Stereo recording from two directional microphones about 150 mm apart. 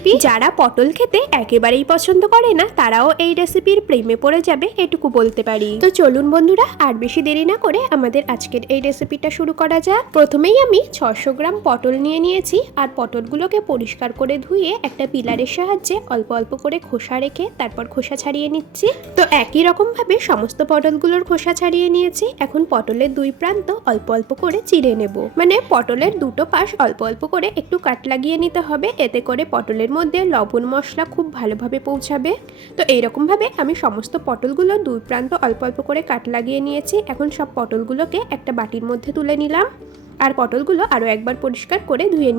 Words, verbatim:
যারা পটল খেতে একেবারেই পছন্দ করে না তারাও এই রেসিপির প্রেমে পড়ে যাবে এটুকু বলতে পারি। তো চলুন বন্ধুরা আর বেশি দেরি না করে আমাদের আজকের এই রেসিপিটা শুরু করা যাক। প্রথমেই আমি ছশো গ্রাম পটল নিয়ে নিয়েছি আর পটলগুলোকে পরিষ্কার করে ধুয়ে একটা পিলারের সাহায্যে অল্প অল্প করে খোসা রেখে তারপর খোসা ছাড়িয়ে নিচ্ছি। তো একই রকম ভাবে সমস্ত পটলগুলোর খোসা ছাড়িয়ে নিয়েছি। এখন পটলের দুই প্রান্ত অল্প অল্প করে চিড়ে নেব, মানে পটলের দুটো পাশ অল্প অল্প করে একটু কাট লাগিয়ে নিতে হবে, এতে করে পটলের মধ্যে লবণ মশলা খুব ভালোভাবে পৌঁছাবে। তো এইরকম ভাবে আমি সমস্ত পটলগুলো দুই প্রান্ত অল্প অল্প করে কাট লাগিয়ে নিয়েছি। এখন সব পটলগুলোকে একটা বাটির মধ্যে তুলে নিলাম আর পটলগুলো আরও একবার পরিষ্কার করে ধুয়ে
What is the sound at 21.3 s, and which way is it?
A woman's voice, 55° right (ahead or behind).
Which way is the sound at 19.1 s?
50° right (ahead or behind).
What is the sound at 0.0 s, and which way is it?
A woman's voice, 50° right (ahead or behind).